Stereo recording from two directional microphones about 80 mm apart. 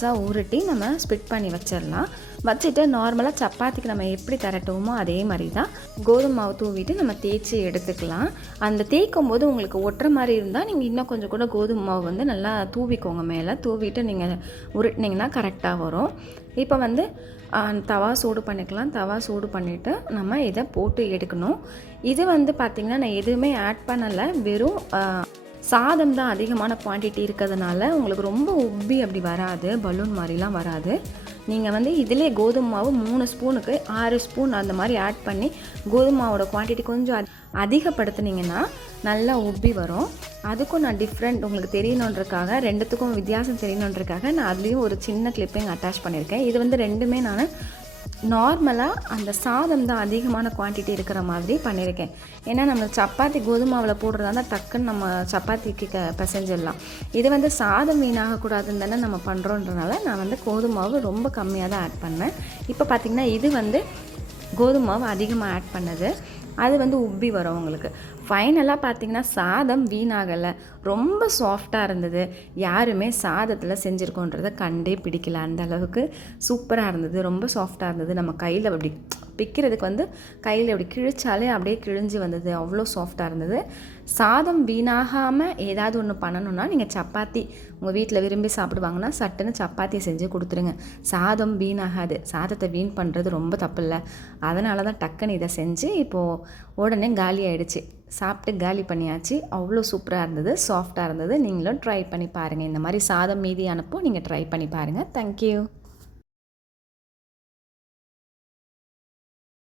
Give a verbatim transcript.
உருட்டி நம்ம ஸ்பிட் பண்ணி வச்சிடலாம். வச்சுட்டு நார்மலாக சப்பாத்திக்கு நம்ம எப்படி தரட்டுமோ அதே மாதிரி தான் கோதுமை மாவு தூவிட்டு நம்ம தேய்ச்சி எடுத்துக்கலாம். அந்த தேய்க்கும் போது உங்களுக்கு ஒட்டுற மாதிரி இருந்தால் நீங்கள் இன்னும் கொஞ்சம் கூட கோதுமை மாவு வந்து நல்லா தூவிக்கோங்க. மேலே தூவிட்டு நீங்கள் உருட்டினீங்கன்னா கரெக்டாக வரும். இப்போ வந்து தவா சூடு பண்ணிக்கலாம். தவா சூடு பண்ணிவிட்டு நம்ம இதை போட்டு எடுக்கணும். இது வந்து பார்த்திங்கன்னா நான் எதுவுமே ஆட் பண்ணலை, வெறும் சாதம் தான் அதிகமான குவான்டிட்டி இருக்கிறதுனால உங்களுக்கு ரொம்ப உப்பி அப்படி வராது, பலூன் மாதிரிலாம் வராது. நீங்கள் வந்து இதிலே கோதுமை மாவு மூணு ஸ்பூனுக்கு ஆறு ஸ்பூன் அந்த மாதிரி ஆட் பண்ணி கோதுமை மாவோட குவான்டிட்டி கொஞ்சம் அதிகப்படுத்துனீங்கன்னா நல்லா உப்பி வரும். அதுக்கும் நான் டிஃப்ரெண்ட் உங்களுக்கு தெரியணுன்றதுக்காக, ரெண்டுத்துக்கும் வித்தியாசம் தெரியணுன்றதுக்காக நான் அதுலேயும் ஒரு சின்ன கிளிப்பிங் அட்டாச் பண்ணியிருக்கேன். இது வந்து ரெண்டுமே நான் நார்மலாக அந்த சாதம் தான் அதிகமான குவான்டிட்டி இருக்கிற மாதிரி பண்ணியிருக்கேன். ஏன்னா நம்ம சப்பாத்தி கோதுமாவில் போடுறதா இருந்தால் டக்குன்னு நம்ம சப்பாத்திக்கு க பிசைஞ்சிடலாம். இது வந்து சாதம் வீணாகக்கூடாதுன்னு தானே நம்ம பண்ணுறோன்றனால நான் வந்து கோதுமாவு ரொம்ப கம்மியாக தான் ஆட் பண்ணேன். இப்போ பார்த்திங்கன்னா இது வந்து கோதுமாவு அதிகமாக ஆட் பண்ணது, அது வந்து உப்பி வரும் உங்களுக்கு. ஃபைனலாக பார்த்திங்கன்னா சாதம் வீணாகலை, ரொம்ப சாஃப்டாக இருந்தது. யாருமே சாதத்தில் செஞ்சுருக்கோன்றதை கண்டே பிடிக்கல, அந்த அளவுக்கு சூப்பராக இருந்தது, ரொம்ப சாஃப்டாக இருந்தது. நம்ம கையில் அப்படி பிக்கிறதுக்கு வந்து கையில் அப்படி கிழிச்சாலே அப்படியே கிழிஞ்சு வந்தது, அவ்வளோ சாஃப்டாக இருந்தது. சாதம் வீணாகாமல் ஏதாவது ஒன்று பண்ணணுன்னா நீங்கள் சப்பாத்தி உங்கள் வீட்டில் விரும்பி சாப்பிடுவாங்கன்னா சட்டுன்னு சப்பாத்தி செஞ்சு கொடுத்துருங்க. சாதம் வீணாகாது. சாதத்தை வீண் பண்ணுறது ரொம்ப தப்பு இல்லை. அதனால தான் டக்குன்னு இதை செஞ்சு இப்போது உடனே காலி ஆகிடுச்சு. சாப்பிட்டு காலி பண்ணியாச்சு. அவ்வளோ சூப்பராக இருந்தது, சாஃப்டாக இருந்தது. நீங்களும் ட்ரை பண்ணி பாருங்கள். இந்த மாதிரி சாதம் மீதி அனுப்போ நீங்கள் ட்ரை பண்ணி பாருங்கள். தேங்க்யூ.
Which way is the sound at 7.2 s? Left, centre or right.
Right.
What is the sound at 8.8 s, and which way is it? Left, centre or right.
A woman's voice, centre.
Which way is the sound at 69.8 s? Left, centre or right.
Right.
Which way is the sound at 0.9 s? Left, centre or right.
Right.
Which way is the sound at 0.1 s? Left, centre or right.
Right.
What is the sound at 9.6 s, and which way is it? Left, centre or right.
A woman's voice, right.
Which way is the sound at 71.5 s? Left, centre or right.
Centre.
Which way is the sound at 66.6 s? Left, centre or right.
Right.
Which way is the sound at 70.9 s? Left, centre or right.
Right.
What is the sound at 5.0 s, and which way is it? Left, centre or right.
A woman's voice, right.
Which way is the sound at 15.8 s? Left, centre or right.
Right.